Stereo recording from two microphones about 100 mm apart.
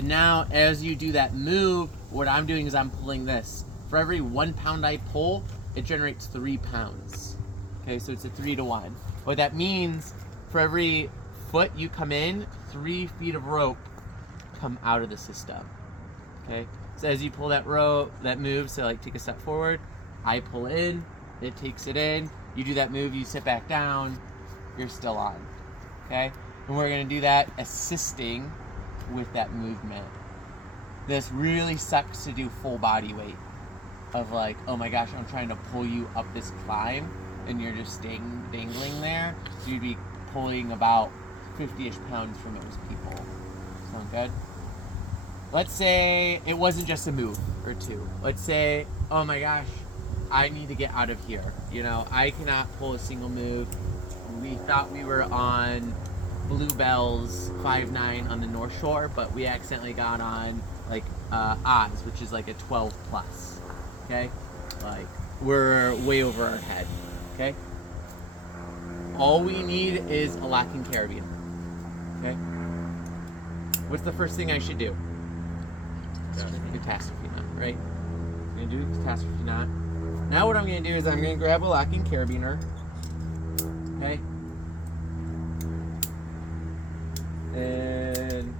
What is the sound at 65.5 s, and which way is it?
Speech, 90° left.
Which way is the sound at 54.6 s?
70° left (ahead or behind).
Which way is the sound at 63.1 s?
60° left (ahead or behind).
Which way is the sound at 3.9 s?
90° left.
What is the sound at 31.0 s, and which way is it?
Speech, 50° left (ahead or behind).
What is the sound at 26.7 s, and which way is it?
Speech, 55° left (ahead or behind).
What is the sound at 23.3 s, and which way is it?
Speech, 35° left (ahead or behind).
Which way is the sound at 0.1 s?
75° left (ahead or behind).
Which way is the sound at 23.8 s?
55° left (ahead or behind).